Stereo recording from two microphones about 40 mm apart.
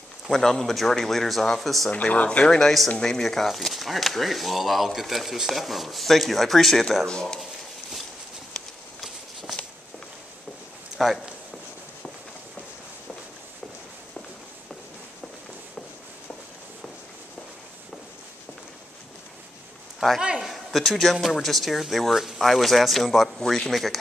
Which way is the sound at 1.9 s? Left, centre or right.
Left.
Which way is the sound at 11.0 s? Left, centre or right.
Centre.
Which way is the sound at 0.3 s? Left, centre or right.
Centre.